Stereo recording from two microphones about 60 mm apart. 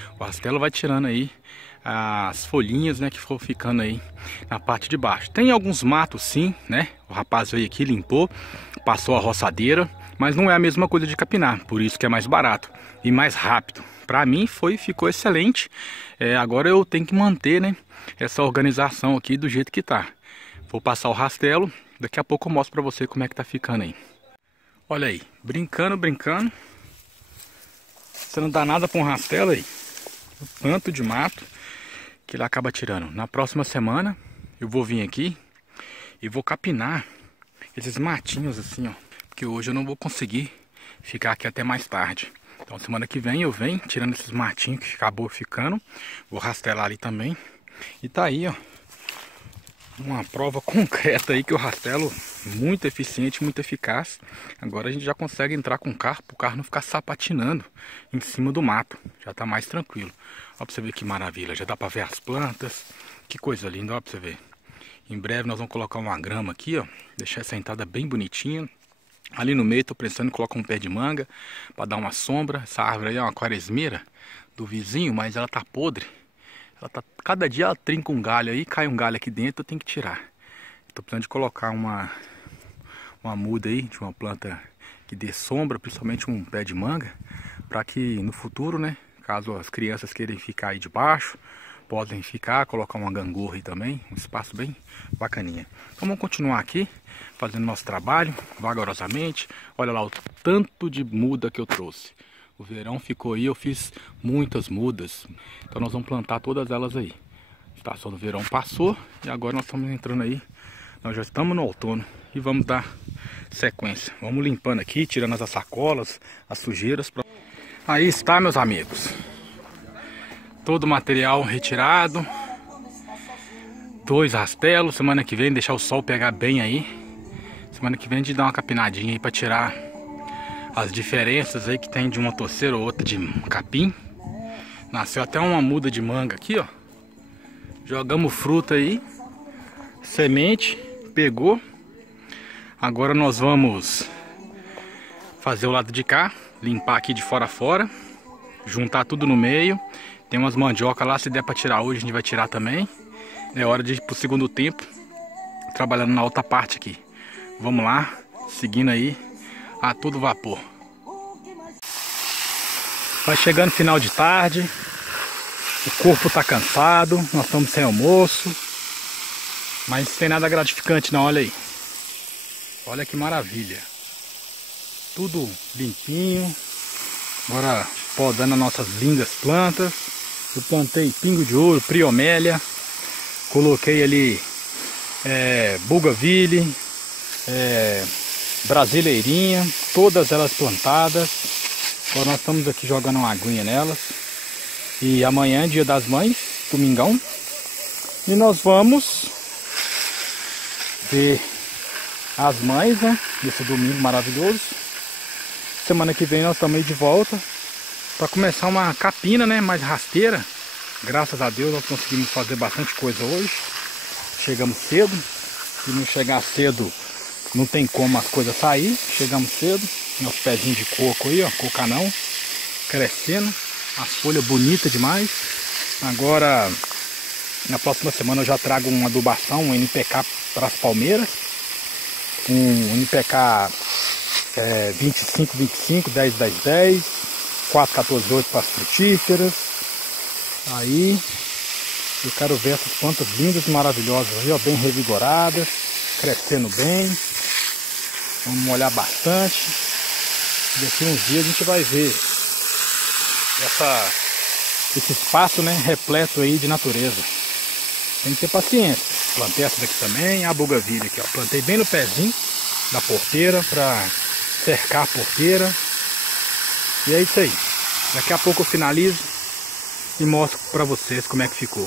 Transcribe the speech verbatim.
O rastelo vai tirando aí as folhinhas, né, que for ficando aí na parte de baixo. Tem alguns matos sim, né? O rapaz veio aqui, limpou, passou a roçadeira, mas não é a mesma coisa de capinar, por isso que é mais barato e mais rápido. Para mim foi, ficou excelente. É, agora eu tenho que manter, né, essa organização aqui do jeito que tá. Vou passar o rastelo, daqui a pouco eu mostro para você como é que tá ficando aí. Olha aí, brincando, brincando. Você não dá nada para um rastelo aí. O tanto de mato que ele acaba tirando. Na próxima semana eu vou vir aqui e vou capinar esses matinhos assim, ó. Porque hoje eu não vou conseguir ficar aqui até mais tarde. Então semana que vem eu venho tirando esses matinhos que acabou ficando. Vou rastelar ali também. E tá aí, ó, uma prova concreta aí que o rastelo muito eficiente, muito eficaz. Agora a gente já consegue entrar com o carro, para o carro não ficar sapatinando em cima do mato. Já tá mais tranquilo. Ó pra você ver que maravilha, já dá pra ver as plantas. Que coisa linda, ó pra você ver. Em breve nós vamos colocar uma grama aqui, ó. Deixar essa entrada bem bonitinha. Ali no meio tô pensando em colocar um pé de manga para dar uma sombra. Essa árvore aí é uma quaresmeira do vizinho, mas ela tá podre. Ela tá, cada dia ela trinca um galho aí, cai um galho aqui dentro, eu tenho que tirar. Tô precisando de colocar uma, uma muda aí de uma planta que dê sombra, principalmente um pé de manga, para que no futuro, né, caso as crianças queiram ficar aí debaixo, podem ficar, colocar uma gangorra aí também, um espaço bem bacaninha. Então vamos continuar aqui, fazendo nosso trabalho, vagarosamente. Olha lá o tanto de muda que eu trouxe. O verão ficou aí, eu fiz muitas mudas. Então nós vamos plantar todas elas aí. A estação do verão passou e agora nós estamos entrando aí. Nós já estamos no outono e vamos dar sequência. Vamos limpando aqui, tirando as sacolas, as sujeiras. Pra... Aí está, meus amigos. Todo o material retirado. Dois rastelos. Semana que vem deixar o sol pegar bem aí. Semana que vem a gente dá uma capinadinha aí para tirar as diferenças aí que tem de uma torceira ou outra de capim. Nasceu até uma muda de manga aqui, ó. Jogamos fruta aí. Semente. Pegou. Agora nós vamos fazer o lado de cá. Limpar aqui de fora a fora. Juntar tudo no meio. Tem umas mandioca lá, se der pra tirar hoje a gente vai tirar também. É hora de ir pro segundo tempo. Trabalhando na outra parte aqui. Vamos lá. Seguindo aí a todo vapor. Vai chegando final de tarde. O corpo tá cansado. Nós estamos sem almoço. Mas não tem nada gratificante não, olha aí. Olha que maravilha. Tudo limpinho. Agora podando as nossas lindas plantas. Eu plantei pingo de ouro, priomélia. Coloquei ali é, bougainville, é, brasileirinha. Todas elas plantadas. Agora nós estamos aqui jogando uma aguinha nelas. E amanhã é dia das mães, domingão. E nós vamos ver as mães, né? Nesse domingo maravilhoso. Semana que vem nós estamos aí de volta para começar uma capina, né? Mais rasteira. Graças a Deus nós conseguimos fazer bastante coisa hoje. Chegamos cedo. Se não chegar cedo, não tem como as coisas sair. Chegamos cedo. Nosso pezinho de coco aí, ó. Cocanão. Crescendo. As folhas bonitas demais. Agora, na próxima semana eu já trago uma adubação, um N P K para as palmeiras. Um N P K é, vinte e cinco, vinte e cinco, dez, dez, dez. quatro, quatorze, oito para as frutíferas. Aí eu quero ver essas plantas lindas e maravilhosas aí, ó, bem revigoradas, crescendo bem. Vamos molhar bastante. Daqui uns dias a gente vai ver essa, esse espaço, né, repleto aí de natureza. Tem que ter paciência. Plantei essa daqui também, a bougainville aqui, ó. Plantei bem no pezinho da porteira para cercar a porteira. E é isso aí. Daqui a pouco eu finalizo e mostro para vocês como é que ficou.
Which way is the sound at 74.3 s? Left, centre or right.
Left.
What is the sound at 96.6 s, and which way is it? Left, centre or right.
Speech, left.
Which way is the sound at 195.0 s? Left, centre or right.
Centre.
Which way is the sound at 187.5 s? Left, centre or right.
Left.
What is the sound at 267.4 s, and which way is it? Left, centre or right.
Speech, left.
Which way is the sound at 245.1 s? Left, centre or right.
Left.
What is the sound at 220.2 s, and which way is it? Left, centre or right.
Speech, centre.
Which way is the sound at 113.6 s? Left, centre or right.
Left.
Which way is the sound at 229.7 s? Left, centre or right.
Left.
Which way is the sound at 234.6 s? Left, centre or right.
Left.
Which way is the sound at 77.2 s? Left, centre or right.
Left.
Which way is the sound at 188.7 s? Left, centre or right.
Left.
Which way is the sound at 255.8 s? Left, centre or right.
Left.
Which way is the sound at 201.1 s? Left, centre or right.
Left.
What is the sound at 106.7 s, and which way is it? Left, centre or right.
Speech, left.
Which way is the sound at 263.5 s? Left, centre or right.
Centre.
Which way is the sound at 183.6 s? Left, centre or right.
Left.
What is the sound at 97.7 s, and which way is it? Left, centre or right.
Speech, left.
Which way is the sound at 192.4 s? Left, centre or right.
Centre.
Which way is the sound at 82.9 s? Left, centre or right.
Left.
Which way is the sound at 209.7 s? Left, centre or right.
Centre.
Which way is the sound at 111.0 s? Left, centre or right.
Left.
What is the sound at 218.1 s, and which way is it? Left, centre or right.
Speech, left.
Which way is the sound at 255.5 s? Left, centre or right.
Centre.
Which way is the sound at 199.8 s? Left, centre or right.
Centre.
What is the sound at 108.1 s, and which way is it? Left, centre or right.
Speech, centre.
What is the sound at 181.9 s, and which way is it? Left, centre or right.
Speech, centre.